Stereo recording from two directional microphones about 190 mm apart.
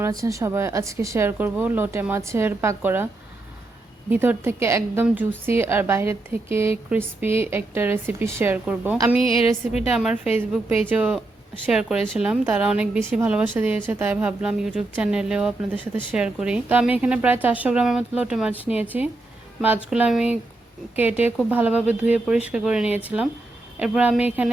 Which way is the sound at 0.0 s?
15° right (ahead or behind).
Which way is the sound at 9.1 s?
30° left (ahead or behind).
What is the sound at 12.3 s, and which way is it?
A woman's voice, 5° right (ahead or behind).